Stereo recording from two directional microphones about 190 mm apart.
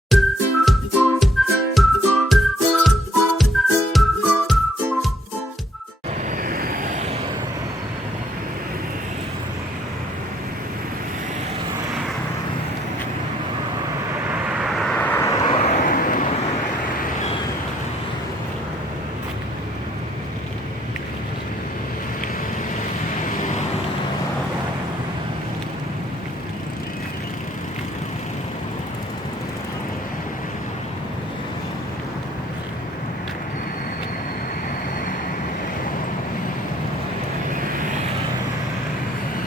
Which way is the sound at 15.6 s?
40° left (ahead or behind).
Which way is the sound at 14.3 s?
5° right (ahead or behind).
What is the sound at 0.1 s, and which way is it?
Music, centre (ahead or behind).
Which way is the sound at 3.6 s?
Centre (ahead or behind).